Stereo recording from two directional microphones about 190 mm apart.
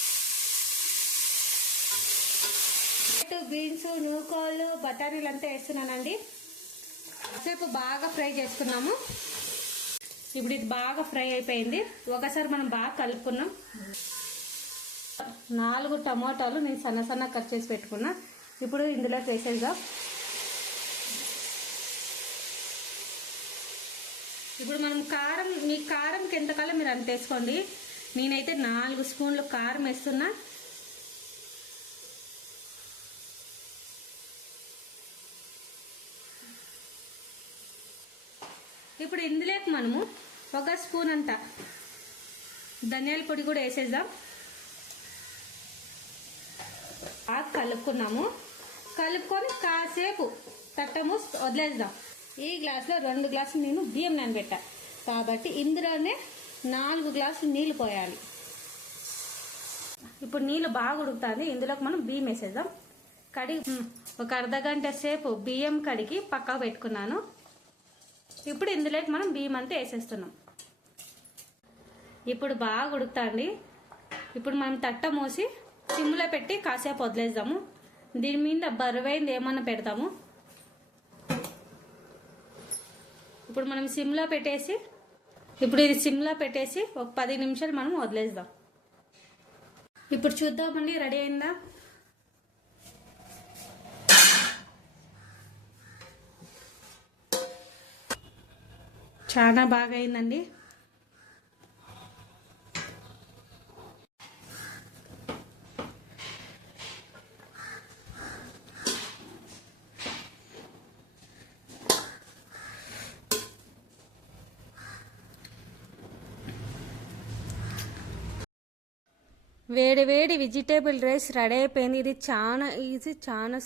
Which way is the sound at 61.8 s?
15° left (ahead or behind).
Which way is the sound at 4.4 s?
35° left (ahead or behind).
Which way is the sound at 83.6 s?
Centre (ahead or behind).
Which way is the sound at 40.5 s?
55° left (ahead or behind).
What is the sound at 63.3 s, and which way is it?
A woman's voice, 10° left (ahead or behind).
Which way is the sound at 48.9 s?
40° left (ahead or behind).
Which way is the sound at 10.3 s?
30° left (ahead or behind).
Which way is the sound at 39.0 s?
60° left (ahead or behind).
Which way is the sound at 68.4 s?
Centre (ahead or behind).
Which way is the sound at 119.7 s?
20° right (ahead or behind).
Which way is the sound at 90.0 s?
40° left (ahead or behind).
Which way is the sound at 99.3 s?
60° left (ahead or behind).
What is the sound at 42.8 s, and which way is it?
Speech, 60° left (ahead or behind).